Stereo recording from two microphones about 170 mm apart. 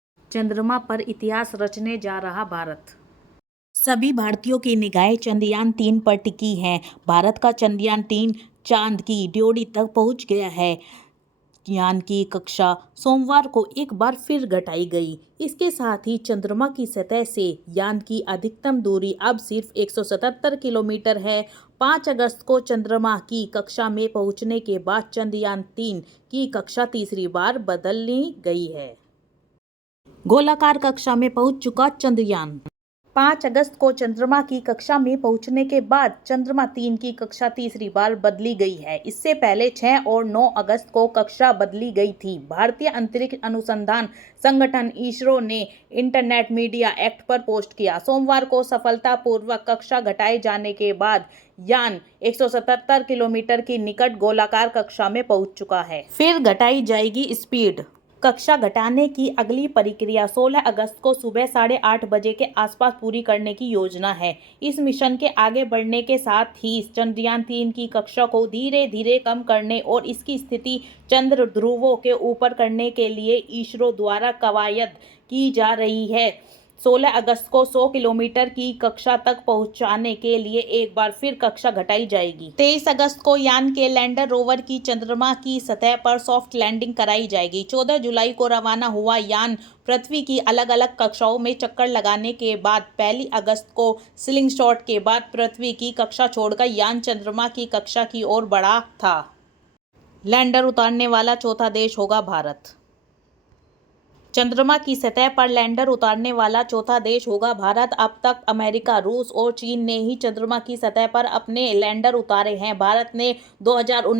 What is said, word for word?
चंद्रमा पर इतिहास रचने जा रहा भारत। सभी भारतीयों की निगाहें चंद्रयान तीन पर टिकी हैं। भारत का चंद्रयान तीन चांद की ड्योढ़ी तक पहुंच गया है। यान की कक्षा सोमवार को एक बार फिर घटाई गई। इसके साथ ही चंद्रमा की सतह से यान की अधिकतम दूरी अब सिर्फ एक सौ सतहत्तर किलोमीटर है। पाँच अगस्त को चंद्रमा की कक्षा में पहुंचने के बाद चंद्रयान तीन की कक्षा तीसरी बार बदल ली गई है। गोलाकार कक्षा में पहुंच चुका चंद्रयान। पाँच अगस्त को चंद्रमा की कक्षा में पहुंचने के बाद चंद्रमा तीन की कक्षा तीसरी बार बदली गई है। इससे पहले छह और नौ अगस्त को कक्षा बदली गई थी। भारतीय अंतरिक्ष अनुसंधान संगठन इसरो ने इंटरनेट मीडिया एक्ट पर पोस्ट किया। सोमवार को सफलतापूर्वक कक्षा घटाए जाने के बाद यान एक सौ सतहत्तर किलोमीटर की निकट गोलाकार कक्षा में पहुंच चुका है। फिर घटाई जाएगी स्पीड। कक्षा घटाने की अगली प्रक्रिया सोलह अगस्त को सुबह साढ़े आठ बजे के आसपास पूरी करने की योजना है। इस मिशन के आगे बढ़ने के साथ ही चंद्रयान तीन की कक्षा को धीरे धीरे कम करने और इसकी स्थिति चंद्र ध्रुवों के ऊपर करने के लिए इसरो द्वारा कवायद की जा रही है। सोलह अगस्त को सौ किलोमीटर की कक्षा तक पहुंचाने के लिए एक बार फिर कक्षा घटाई जाएगी। तेईस अगस्त को यान के लैंडर रोवर की चंद्रमा की सतह पर सॉफ्ट लैंडिंग कराई जाएगी। चौदह जुलाई को रवाना हुआ यान पृथ्वी की अलग अलग कक्षाओं में चक्कर लगाने के बाद पहली अगस्त को स्लिंगशॉट के बाद पृथ्वी की कक्षा छोड़कर यान चंद्रमा की कक्षा की ओर बढ़ा था। लैंडर उतारने वाला चौथा देश होगा भारत। चंद्रमा की सतह पर लैंडर उतारने वाला चौथा देश होगा भारत। अब तक अमेरिका, रूस और चीन ने ही चंद्रमा की सतह पर अपने लैंडर उतारे हैं। भारत ने दो हज़ार उन्नीस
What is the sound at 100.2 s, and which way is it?
A woman's voice, 25° right (ahead or behind).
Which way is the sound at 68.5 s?
30° right (ahead or behind).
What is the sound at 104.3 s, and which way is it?
A woman's voice, 25° right (ahead or behind).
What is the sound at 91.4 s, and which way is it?
Speech, 30° right (ahead or behind).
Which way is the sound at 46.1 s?
20° right (ahead or behind).